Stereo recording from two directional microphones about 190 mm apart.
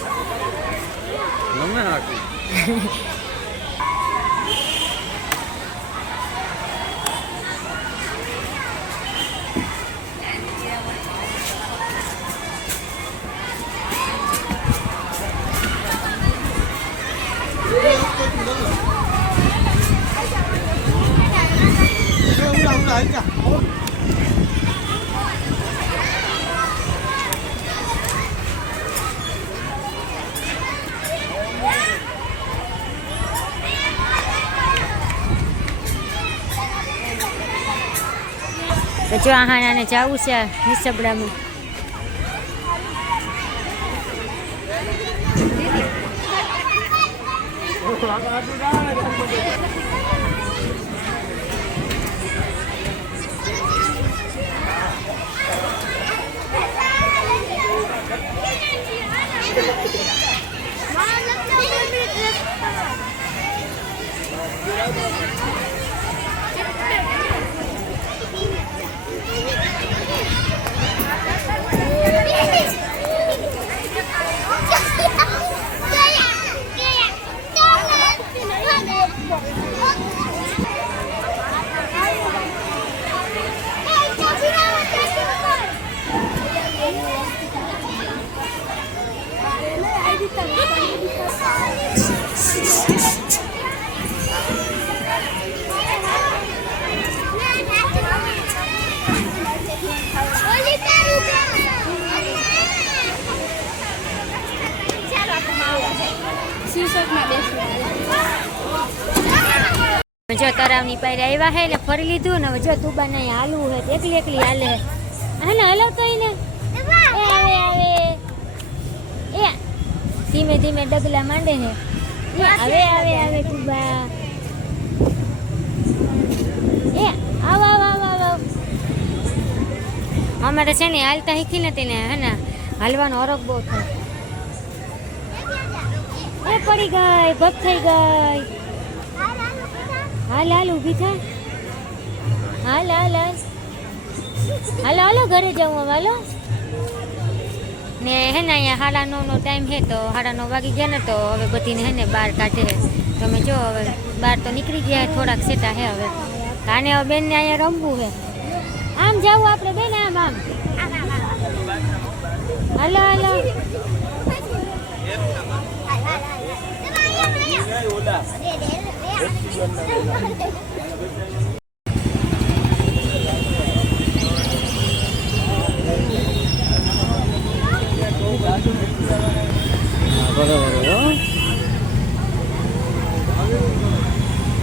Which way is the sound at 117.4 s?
25° right (ahead or behind).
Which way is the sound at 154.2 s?
5° left (ahead or behind).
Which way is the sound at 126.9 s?
30° right (ahead or behind).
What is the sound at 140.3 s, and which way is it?
Speech, 30° right (ahead or behind).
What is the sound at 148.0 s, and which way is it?
A woman's voice, 10° right (ahead or behind).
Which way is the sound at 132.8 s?
15° right (ahead or behind).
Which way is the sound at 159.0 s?
30° right (ahead or behind).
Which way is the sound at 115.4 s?
30° right (ahead or behind).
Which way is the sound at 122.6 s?
30° right (ahead or behind).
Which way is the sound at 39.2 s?
5° left (ahead or behind).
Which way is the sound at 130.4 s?
5° right (ahead or behind).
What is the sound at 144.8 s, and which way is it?
A woman's voice, 25° right (ahead or behind).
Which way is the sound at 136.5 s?
35° right (ahead or behind).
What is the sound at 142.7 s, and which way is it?
A woman's voice, 30° right (ahead or behind).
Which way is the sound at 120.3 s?
25° right (ahead or behind).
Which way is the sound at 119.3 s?
25° right (ahead or behind).